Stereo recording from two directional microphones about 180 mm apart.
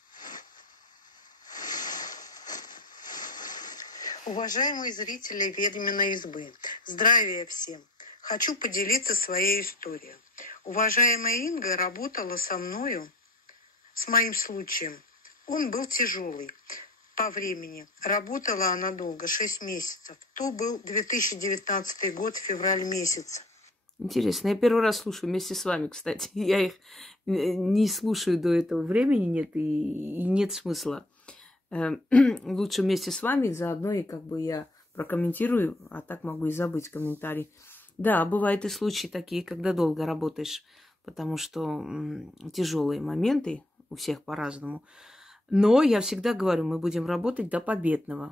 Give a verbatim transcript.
Уважаемые зрители ведьминой избы, здравия всем! Хочу поделиться своей историей. Уважаемая Инга работала со мною, с моим случаем. Он был тяжелый по времени. Работала она долго, шесть месяцев. То был две тысячи девятнадцатый год, февраль месяц. Интересно, я первый раз слушаю вместе с вами, кстати. Я их не слушаю до этого времени, нет, и, и нет смысла. Лучше вместе с вами, заодно и как бы я прокомментирую, а так могу и забыть комментарий. Да, бывают и случаи такие, когда долго работаешь, потому что м, тяжелые моменты, у всех по-разному. Но я всегда говорю, мы будем работать до победного.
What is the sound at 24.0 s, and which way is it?
Speech, centre (ahead or behind).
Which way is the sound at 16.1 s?
50° left (ahead or behind).